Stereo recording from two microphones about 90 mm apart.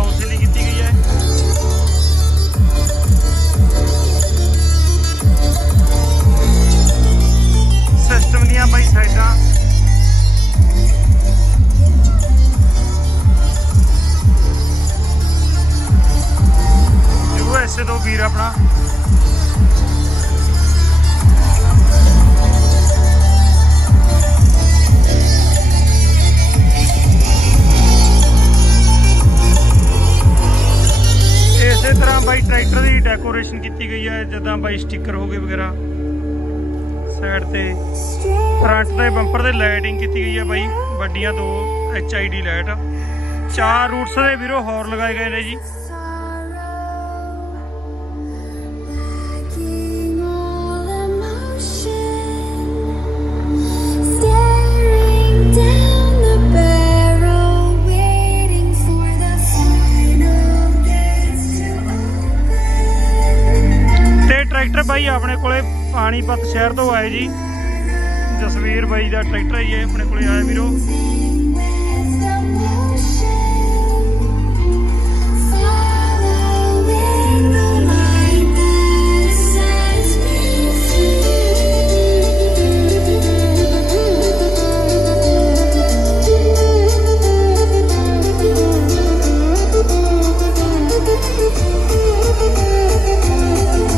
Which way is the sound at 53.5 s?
Centre (ahead or behind).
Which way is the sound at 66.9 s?
10° right (ahead or behind).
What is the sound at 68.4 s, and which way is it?
Music, 15° left (ahead or behind).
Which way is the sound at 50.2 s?
5° right (ahead or behind).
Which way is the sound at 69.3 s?
Centre (ahead or behind).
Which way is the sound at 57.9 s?
35° right (ahead or behind).